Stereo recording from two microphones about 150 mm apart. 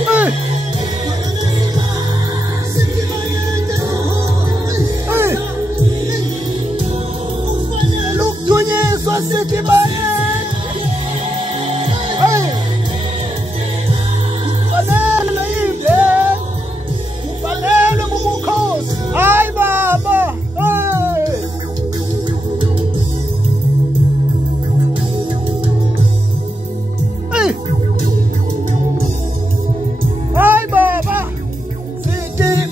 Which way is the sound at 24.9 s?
35° right (ahead or behind).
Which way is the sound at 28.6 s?
50° right (ahead or behind).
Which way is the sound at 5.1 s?
15° right (ahead or behind).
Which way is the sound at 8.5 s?
15° right (ahead or behind).